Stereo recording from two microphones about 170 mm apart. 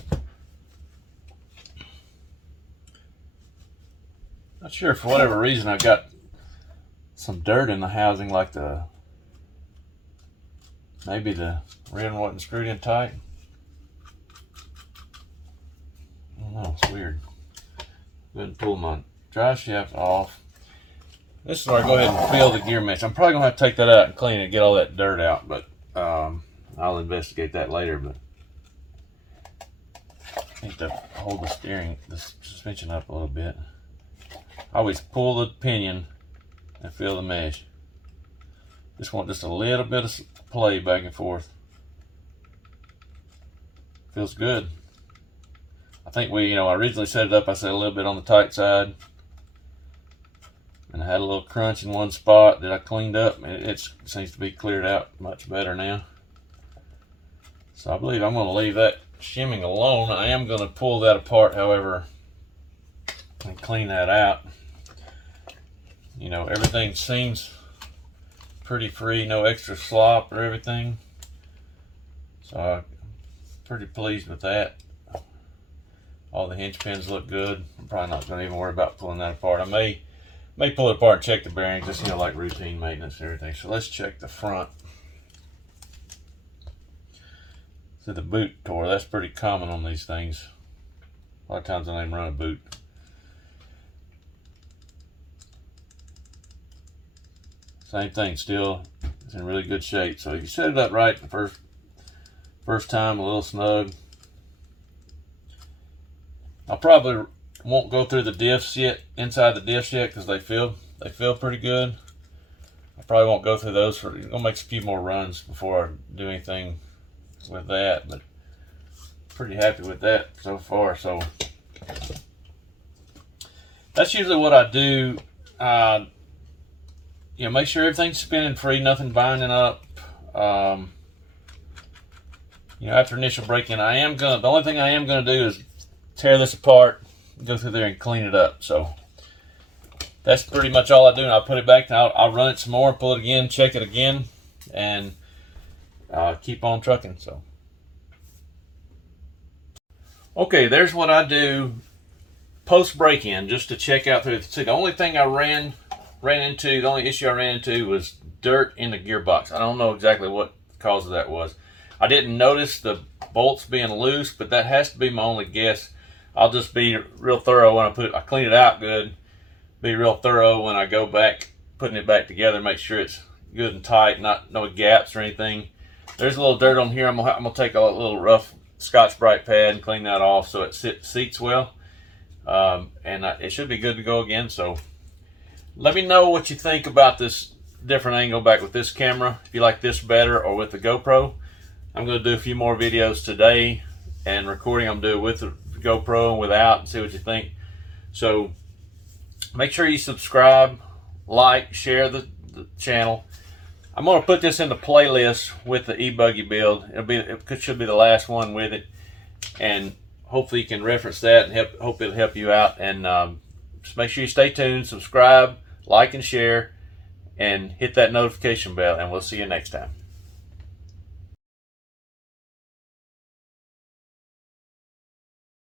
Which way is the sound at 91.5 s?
30° right (ahead or behind).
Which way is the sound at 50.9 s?
25° right (ahead or behind).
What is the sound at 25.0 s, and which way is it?
Speech, 20° right (ahead or behind).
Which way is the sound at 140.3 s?
35° right (ahead or behind).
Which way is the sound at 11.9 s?
40° right (ahead or behind).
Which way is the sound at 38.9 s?
25° right (ahead or behind).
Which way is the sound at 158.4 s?
5° right (ahead or behind).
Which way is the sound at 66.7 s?
40° right (ahead or behind).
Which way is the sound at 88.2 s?
30° right (ahead or behind).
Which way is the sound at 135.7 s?
30° right (ahead or behind).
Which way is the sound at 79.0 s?
35° right (ahead or behind).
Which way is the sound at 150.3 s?
10° right (ahead or behind).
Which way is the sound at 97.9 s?
30° right (ahead or behind).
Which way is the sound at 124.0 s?
35° right (ahead or behind).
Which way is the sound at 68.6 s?
35° right (ahead or behind).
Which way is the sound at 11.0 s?
15° right (ahead or behind).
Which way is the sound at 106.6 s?
30° right (ahead or behind).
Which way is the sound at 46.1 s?
25° right (ahead or behind).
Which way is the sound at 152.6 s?
10° right (ahead or behind).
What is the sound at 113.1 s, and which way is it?
Speech, 40° right (ahead or behind).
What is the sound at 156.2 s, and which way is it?
Speech, 10° right (ahead or behind).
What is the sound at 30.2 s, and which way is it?
Dishes, centre (ahead or behind).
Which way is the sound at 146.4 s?
30° right (ahead or behind).